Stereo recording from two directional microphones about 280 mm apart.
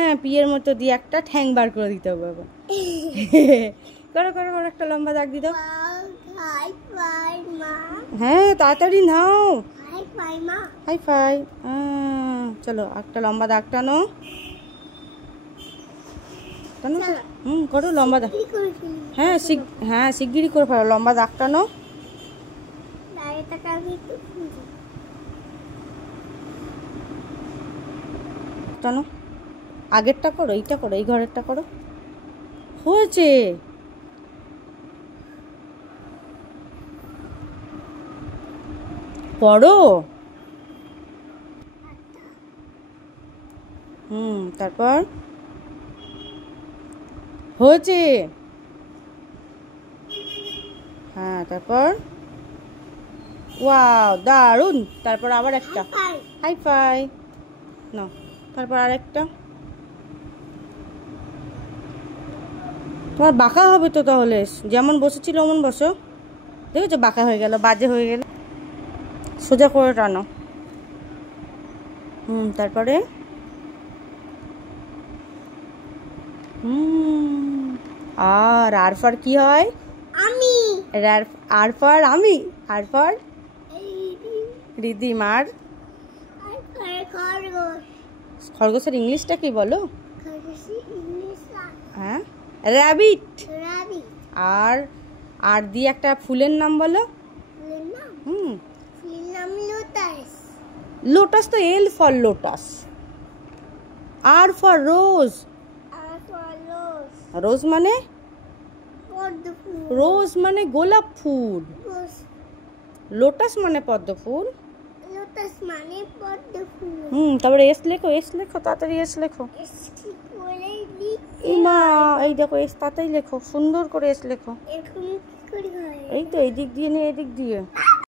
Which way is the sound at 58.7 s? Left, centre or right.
Right.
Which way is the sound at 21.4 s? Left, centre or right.
Centre.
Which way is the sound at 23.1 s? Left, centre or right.
Centre.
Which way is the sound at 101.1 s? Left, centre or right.
Right.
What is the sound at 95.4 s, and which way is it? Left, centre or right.
A woman's voice, centre.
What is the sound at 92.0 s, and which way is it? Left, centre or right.
A woman's voice, centre.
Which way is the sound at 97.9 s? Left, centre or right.
Centre.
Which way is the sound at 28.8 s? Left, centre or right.
Centre.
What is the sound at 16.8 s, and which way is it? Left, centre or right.
A child's voice, centre.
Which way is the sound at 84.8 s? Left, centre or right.
Centre.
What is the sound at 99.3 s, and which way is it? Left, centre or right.
Child singing, right.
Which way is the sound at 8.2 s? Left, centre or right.
Centre.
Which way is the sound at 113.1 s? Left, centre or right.
Right.